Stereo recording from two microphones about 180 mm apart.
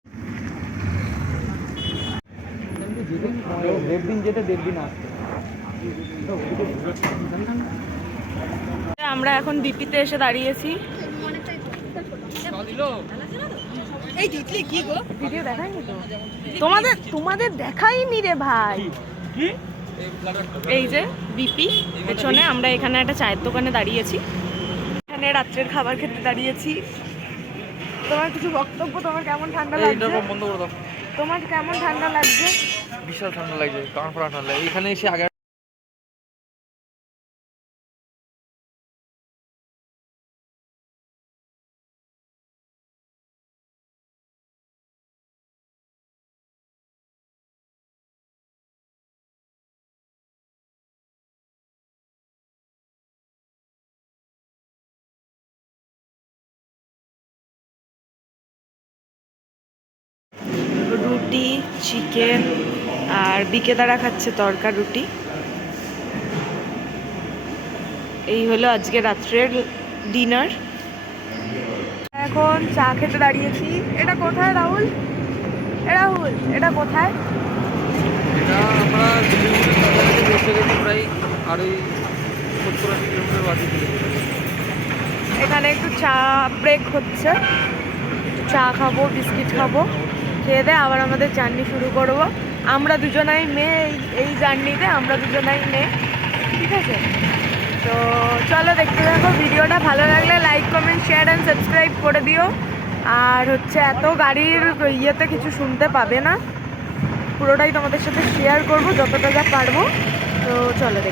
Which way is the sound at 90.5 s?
10° left (ahead or behind).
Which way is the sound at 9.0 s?
10° left (ahead or behind).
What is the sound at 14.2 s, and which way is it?
Speech, 50° left (ahead or behind).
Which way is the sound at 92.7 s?
5° left (ahead or behind).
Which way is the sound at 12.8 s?
5° right (ahead or behind).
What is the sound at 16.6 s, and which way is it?
Speech, 10° left (ahead or behind).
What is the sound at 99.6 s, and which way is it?
Speech, 10° left (ahead or behind).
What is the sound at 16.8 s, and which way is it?
Speech, 20° left (ahead or behind).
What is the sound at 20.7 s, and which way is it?
Speech, 5° left (ahead or behind).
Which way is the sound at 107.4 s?
15° left (ahead or behind).